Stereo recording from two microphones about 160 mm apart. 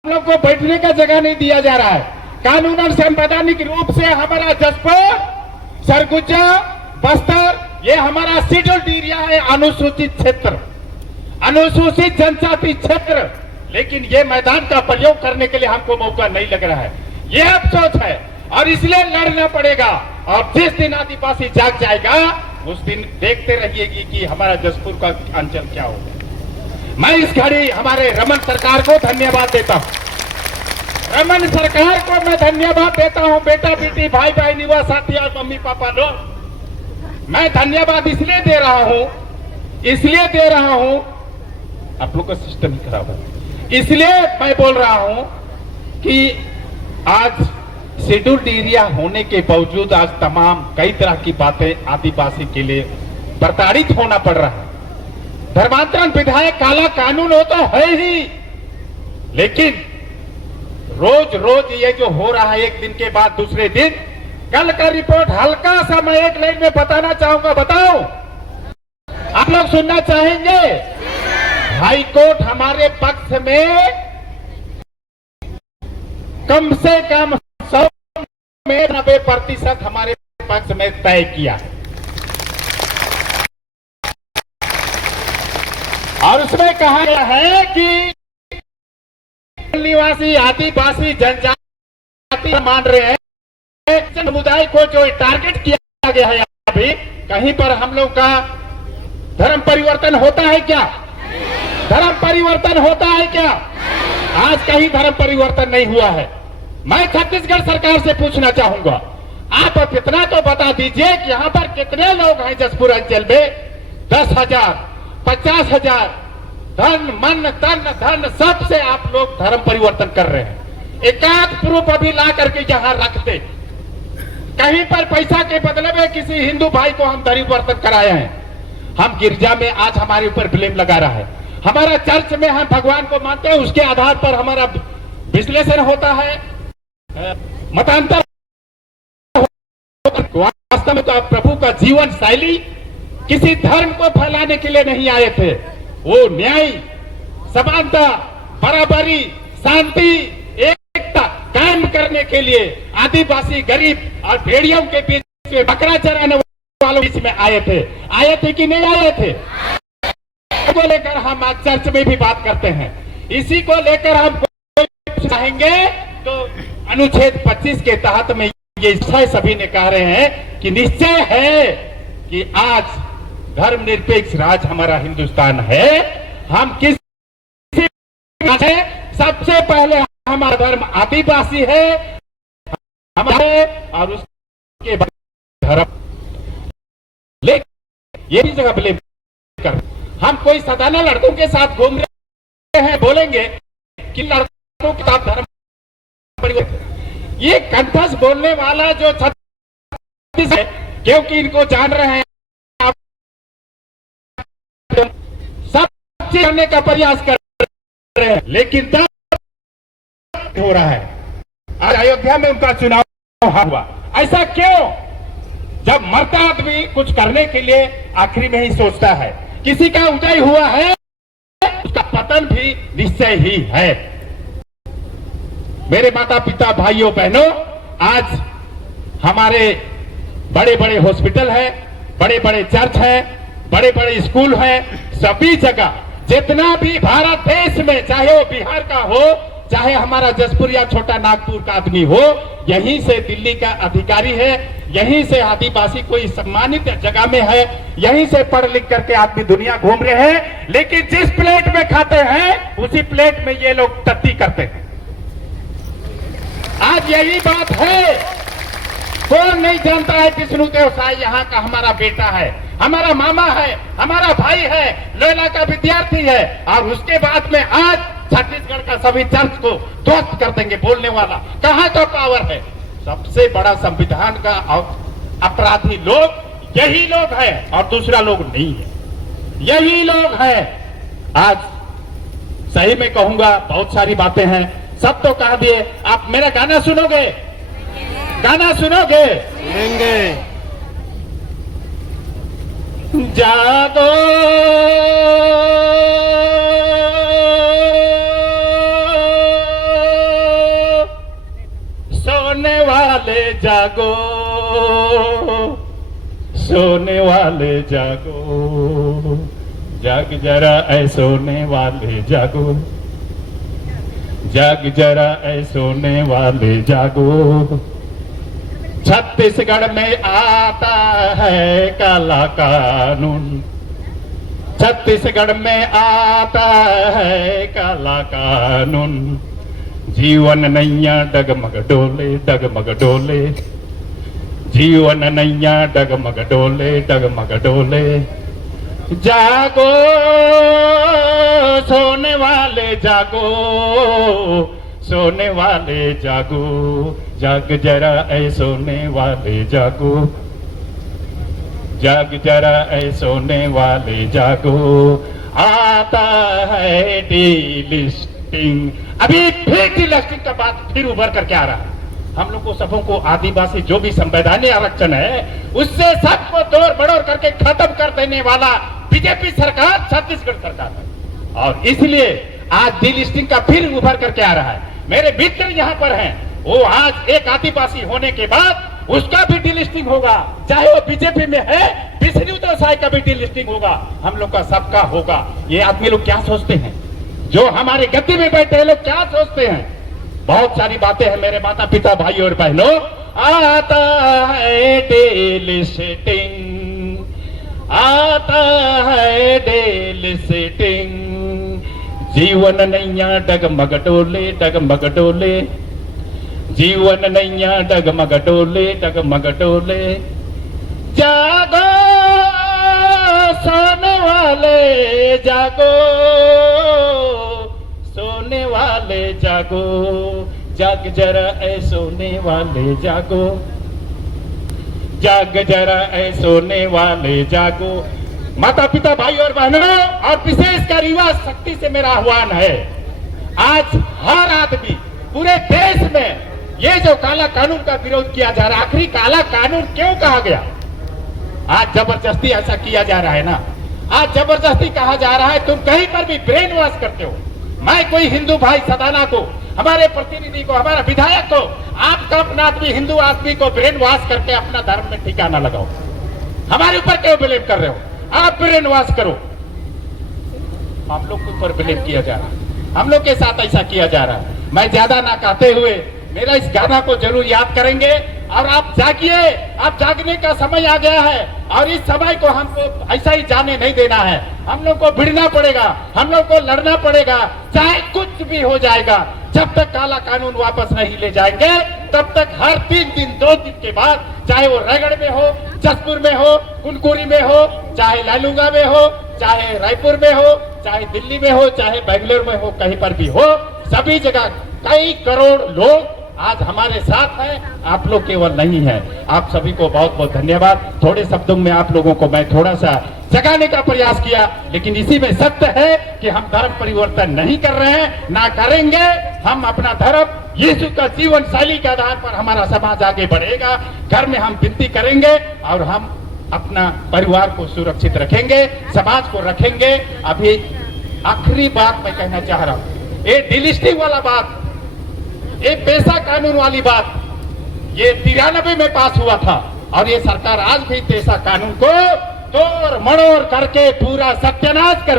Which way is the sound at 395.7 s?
35° left (ahead or behind).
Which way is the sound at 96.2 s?
35° left (ahead or behind).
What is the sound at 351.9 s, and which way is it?
A man's voice, 40° left (ahead or behind).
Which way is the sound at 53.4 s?
35° left (ahead or behind).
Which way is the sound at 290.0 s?
5° left (ahead or behind).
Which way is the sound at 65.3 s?
25° left (ahead or behind).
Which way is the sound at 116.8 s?
35° left (ahead or behind).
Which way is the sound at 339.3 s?
35° left (ahead or behind).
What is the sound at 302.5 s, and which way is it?
Speech, 35° left (ahead or behind).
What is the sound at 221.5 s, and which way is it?
Music, 35° left (ahead or behind).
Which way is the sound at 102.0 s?
35° left (ahead or behind).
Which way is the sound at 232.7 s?
40° left (ahead or behind).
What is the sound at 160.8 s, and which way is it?
A man's voice, 40° left (ahead or behind).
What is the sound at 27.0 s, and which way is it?
Speech, 35° left (ahead or behind).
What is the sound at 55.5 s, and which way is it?
A man's voice, 35° left (ahead or behind).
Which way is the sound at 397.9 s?
40° left (ahead or behind).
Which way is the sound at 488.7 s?
35° left (ahead or behind).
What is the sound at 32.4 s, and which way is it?
Speech, 35° left (ahead or behind).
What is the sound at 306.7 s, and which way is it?
Speech, 40° left (ahead or behind).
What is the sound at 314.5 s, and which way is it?
Speech, 35° left (ahead or behind).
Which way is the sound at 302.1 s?
30° left (ahead or behind).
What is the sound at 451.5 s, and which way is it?
A man's voice, 35° left (ahead or behind).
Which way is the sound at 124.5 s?
35° left (ahead or behind).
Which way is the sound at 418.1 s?
35° left (ahead or behind).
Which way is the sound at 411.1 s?
35° left (ahead or behind).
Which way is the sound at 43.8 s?
35° left (ahead or behind).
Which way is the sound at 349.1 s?
40° left (ahead or behind).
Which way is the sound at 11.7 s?
40° left (ahead or behind).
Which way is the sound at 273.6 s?
35° left (ahead or behind).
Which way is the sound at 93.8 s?
35° left (ahead or behind).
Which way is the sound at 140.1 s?
35° left (ahead or behind).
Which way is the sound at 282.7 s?
30° left (ahead or behind).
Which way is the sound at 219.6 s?
40° left (ahead or behind).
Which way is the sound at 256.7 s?
40° left (ahead or behind).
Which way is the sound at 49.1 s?
40° left (ahead or behind).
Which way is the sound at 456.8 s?
35° left (ahead or behind).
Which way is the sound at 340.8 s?
35° left (ahead or behind).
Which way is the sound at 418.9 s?
35° left (ahead or behind).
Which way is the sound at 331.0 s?
35° left (ahead or behind).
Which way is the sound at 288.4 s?
35° left (ahead or behind).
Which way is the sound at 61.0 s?
35° left (ahead or behind).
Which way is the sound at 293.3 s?
30° left (ahead or behind).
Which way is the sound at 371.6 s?
40° left (ahead or behind).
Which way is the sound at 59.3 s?
35° left (ahead or behind).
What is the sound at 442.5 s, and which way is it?
A man's voice, 35° left (ahead or behind).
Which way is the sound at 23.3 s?
40° left (ahead or behind).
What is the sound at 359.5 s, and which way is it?
A man's voice, 35° left (ahead or behind).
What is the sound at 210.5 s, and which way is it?
A man's voice, 55° left (ahead or behind).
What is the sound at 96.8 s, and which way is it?
A man's voice, 35° left (ahead or behind).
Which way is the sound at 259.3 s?
40° left (ahead or behind).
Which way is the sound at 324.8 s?
35° left (ahead or behind).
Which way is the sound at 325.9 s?
35° left (ahead or behind).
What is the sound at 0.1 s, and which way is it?
A man's voice, 40° left (ahead or behind).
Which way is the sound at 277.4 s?
40° left (ahead or behind).